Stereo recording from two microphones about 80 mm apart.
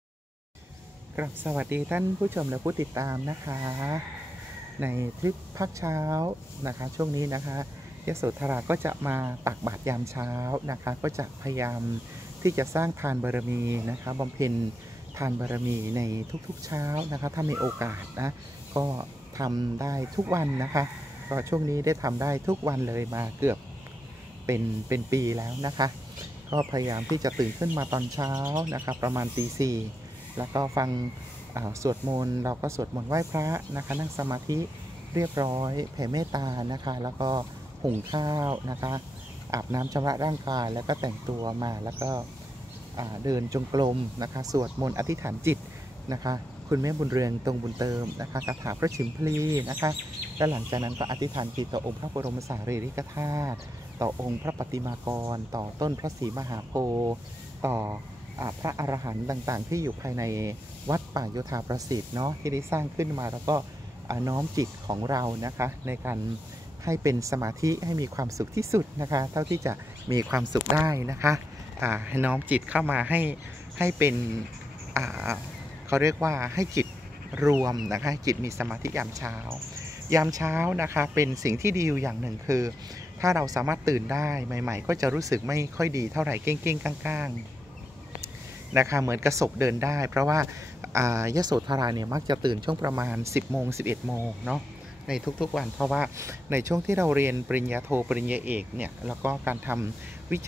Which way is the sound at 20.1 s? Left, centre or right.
Right.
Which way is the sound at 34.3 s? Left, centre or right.
Right.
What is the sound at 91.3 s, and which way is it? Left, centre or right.
Speech, right.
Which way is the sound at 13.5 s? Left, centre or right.
Right.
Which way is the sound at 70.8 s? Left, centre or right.
Right.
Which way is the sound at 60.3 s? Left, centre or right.
Right.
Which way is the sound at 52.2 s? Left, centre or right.
Right.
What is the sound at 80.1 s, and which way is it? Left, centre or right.
Speech, right.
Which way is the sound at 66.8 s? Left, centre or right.
Right.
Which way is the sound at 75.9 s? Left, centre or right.
Right.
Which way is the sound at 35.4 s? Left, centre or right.
Right.